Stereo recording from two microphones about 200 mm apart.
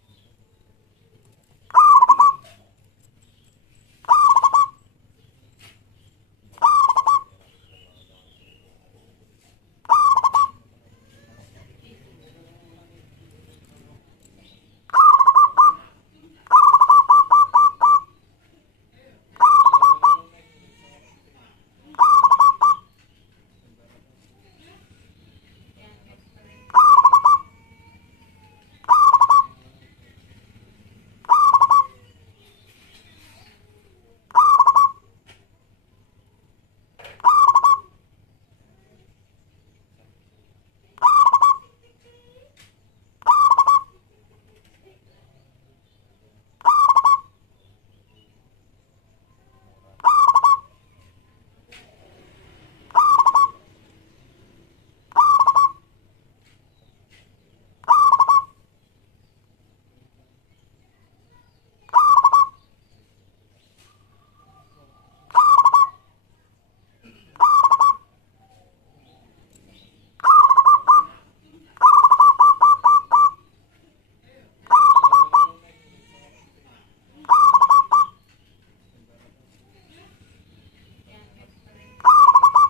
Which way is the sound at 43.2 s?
25° left (ahead or behind).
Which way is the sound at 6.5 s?
25° left (ahead or behind).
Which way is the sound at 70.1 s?
15° left (ahead or behind).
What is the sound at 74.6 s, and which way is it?
Owl, 15° left (ahead or behind).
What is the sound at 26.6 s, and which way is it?
Owl, 20° left (ahead or behind).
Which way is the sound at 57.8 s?
20° left (ahead or behind).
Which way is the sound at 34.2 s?
20° left (ahead or behind).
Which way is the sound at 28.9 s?
20° left (ahead or behind).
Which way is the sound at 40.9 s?
30° left (ahead or behind).